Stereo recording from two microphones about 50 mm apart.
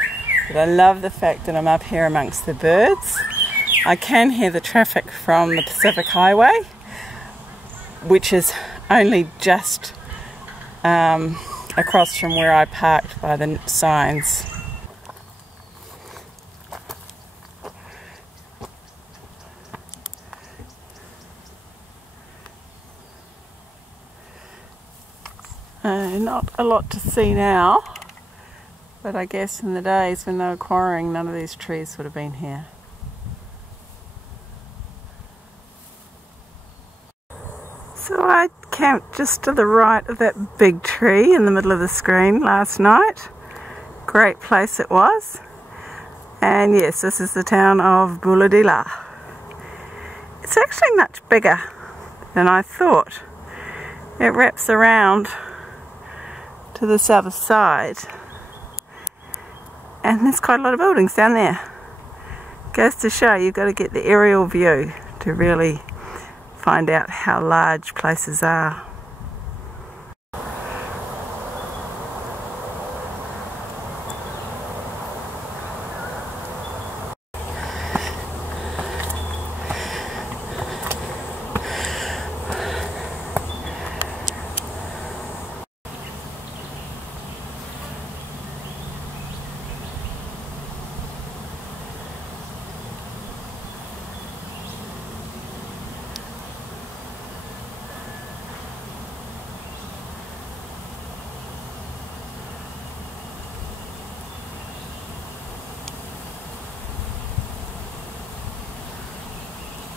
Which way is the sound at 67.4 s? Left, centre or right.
Centre.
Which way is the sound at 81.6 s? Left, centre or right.
Centre.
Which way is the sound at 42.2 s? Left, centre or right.
Centre.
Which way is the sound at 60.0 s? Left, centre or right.
Centre.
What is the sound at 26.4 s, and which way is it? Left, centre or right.
Speech, right.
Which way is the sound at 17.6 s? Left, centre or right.
Centre.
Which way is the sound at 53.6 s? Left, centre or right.
Centre.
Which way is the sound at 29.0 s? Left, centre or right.
Centre.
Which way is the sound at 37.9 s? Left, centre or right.
Centre.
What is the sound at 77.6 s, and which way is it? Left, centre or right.
Sniff, centre.